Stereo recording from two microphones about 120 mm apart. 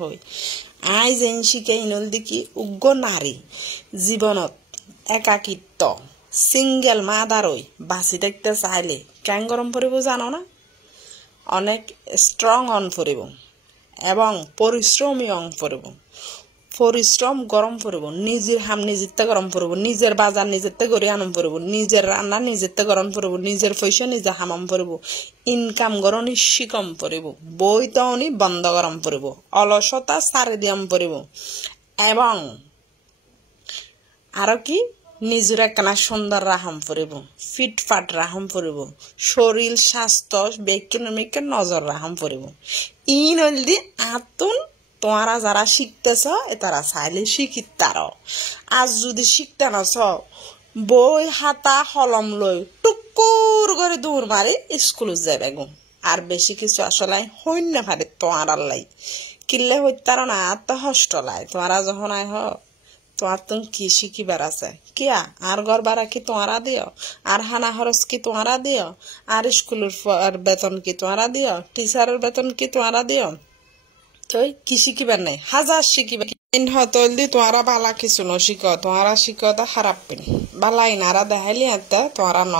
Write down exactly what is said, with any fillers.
হয় আই যেন শিকাই নল দেখি উগ্র নারী জীবনত একাকিত্ব সিঙ্গেল মাদারই বাঁচি থাকতে চাইলে কেন গরম পড়ব জানো না অনেক স্ট্রং অন পড়ব এবং পরিশ্রমী অন পড়ব পরিশ্রম গরম পড়ব নিজের হাম নিজেরতে গরম পড়ব নিজের বাজার নিজেরতে করে আনম পড়ব নিজের রান্না নিজেরতে গরম পড়ব নিজের পয়সা নিজে হামাম পড়ব ইনকাম গরনি শিকম পড়ব বইতনি বন্ধ গরম পড়ব অলসতা সারে দিয়াম পড়ব এবং আরো কি নিজের একখানা সুন্দর রাহাম পড়ব ফিটফাট রাহাম পড়ব শরীর স্বাস্থ্য ব্যক্তিকে নজর রাহাম পড়ব ইন হলদি আতুন তোমরা যারা শিখতেছ তারা চাইলে শিখিত তার আজ যদি শিখতে নাছ বই হাতা কলম লই টুকুর করে দৌড় মারি স্কুলে যাবে গো আর বেশি কিছু আসলে হইন না পারে তোমার লাই কিনলে হইতার না তো হষ্ট লাই তোমরা যখন আই হ তোমার তুমি কি শিখিবার আছে কিয়া আর ঘর বাড়া কি তোমরা দিও আর হানা খরচ কি তোমরা দিও আর স্কুলের বেতন কি তোমরা দিও টিচারের বেতন কি তোমরা দিও তো কি শিখিবার নাই হাজার শিখিবার হতল দি তোমরা বালা কিছু ন শিখ তোমরা শিখ খারাপ বালাই নারা দেখাইলি একটা তোমরা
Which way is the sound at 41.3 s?
15° right (ahead or behind).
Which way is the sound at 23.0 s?
15° right (ahead or behind).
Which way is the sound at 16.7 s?
35° right (ahead or behind).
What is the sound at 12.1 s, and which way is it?
A woman's voice, 20° right (ahead or behind).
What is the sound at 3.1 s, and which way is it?
Speech, 40° right (ahead or behind).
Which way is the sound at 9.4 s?
5° right (ahead or behind).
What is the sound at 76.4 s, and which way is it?
Speech, 90° right.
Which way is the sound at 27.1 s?
20° right (ahead or behind).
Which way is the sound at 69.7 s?
45° right (ahead or behind).